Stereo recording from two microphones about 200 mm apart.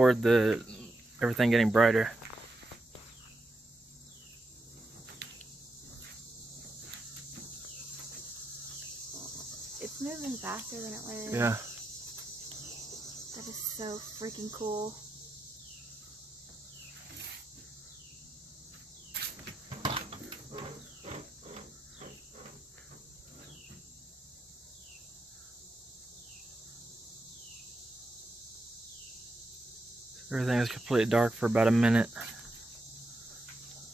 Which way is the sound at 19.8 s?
25° right (ahead or behind).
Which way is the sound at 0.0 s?
Centre (ahead or behind).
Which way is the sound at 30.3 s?
Centre (ahead or behind).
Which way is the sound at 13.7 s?
20° right (ahead or behind).